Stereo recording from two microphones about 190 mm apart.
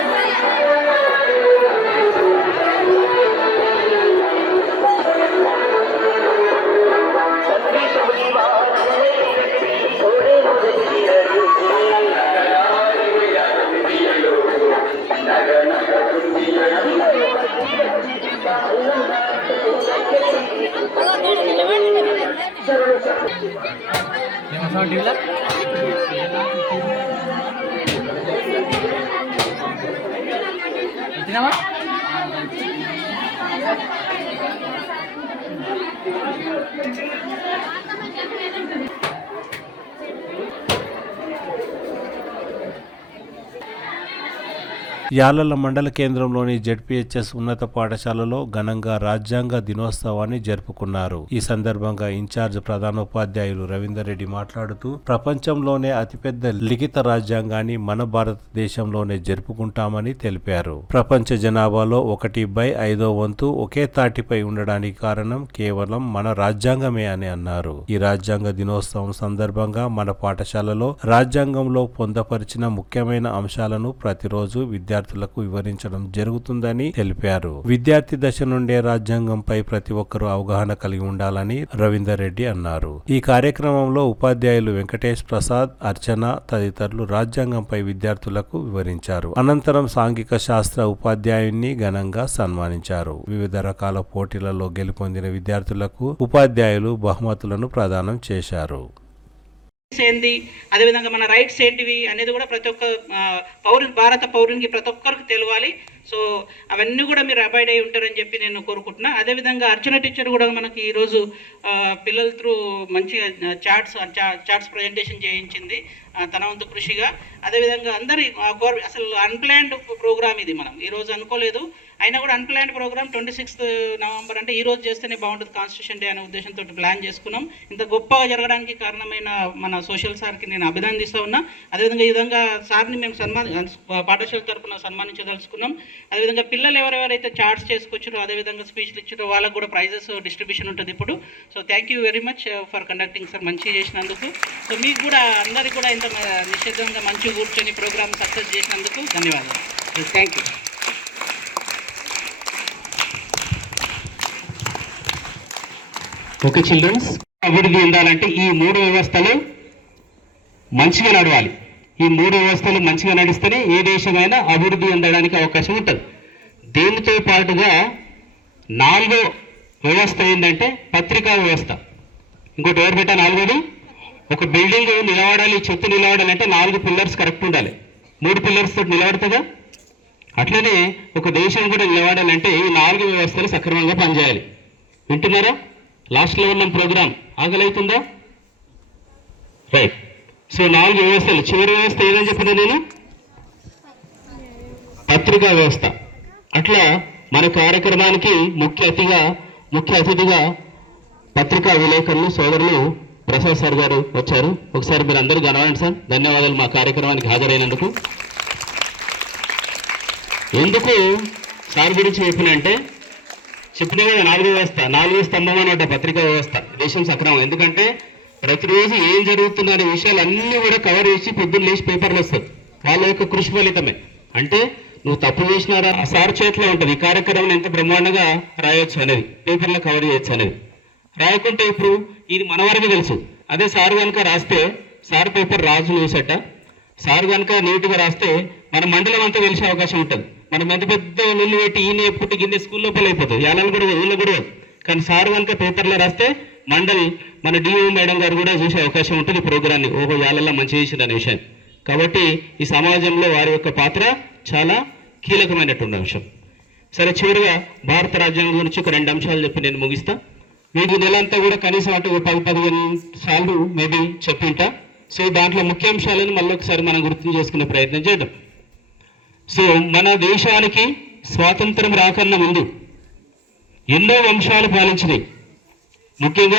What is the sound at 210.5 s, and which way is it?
Speech, 30° left (ahead or behind).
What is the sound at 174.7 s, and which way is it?
Speech, 35° left (ahead or behind).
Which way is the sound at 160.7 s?
50° left (ahead or behind).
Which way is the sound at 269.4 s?
30° left (ahead or behind).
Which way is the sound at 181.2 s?
35° left (ahead or behind).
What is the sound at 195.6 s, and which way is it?
Music, 45° left (ahead or behind).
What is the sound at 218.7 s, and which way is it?
Speech, 25° left (ahead or behind).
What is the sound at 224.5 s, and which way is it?
Speech, 25° left (ahead or behind).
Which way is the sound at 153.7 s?
30° left (ahead or behind).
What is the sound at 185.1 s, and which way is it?
A man's voice, 30° left (ahead or behind).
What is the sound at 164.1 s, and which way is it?
Speech, 35° left (ahead or behind).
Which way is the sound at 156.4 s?
20° left (ahead or behind).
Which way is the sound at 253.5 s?
35° left (ahead or behind).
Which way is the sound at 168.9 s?
55° left (ahead or behind).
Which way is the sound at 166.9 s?
60° left (ahead or behind).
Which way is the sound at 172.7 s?
35° left (ahead or behind).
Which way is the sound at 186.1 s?
30° left (ahead or behind).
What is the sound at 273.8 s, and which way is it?
A man's voice, 35° left (ahead or behind).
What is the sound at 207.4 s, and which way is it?
Speech, 30° left (ahead or behind).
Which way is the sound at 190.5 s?
30° left (ahead or behind).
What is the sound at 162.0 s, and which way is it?
A man's voice, 50° left (ahead or behind).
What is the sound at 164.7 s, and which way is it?
Speech, 55° left (ahead or behind).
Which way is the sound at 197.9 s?
25° left (ahead or behind).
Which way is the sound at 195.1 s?
45° left (ahead or behind).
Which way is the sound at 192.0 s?
45° left (ahead or behind).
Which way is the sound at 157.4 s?
50° left (ahead or behind).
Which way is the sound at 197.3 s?
45° left (ahead or behind).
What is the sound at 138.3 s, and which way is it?
A man's voice, 40° left (ahead or behind).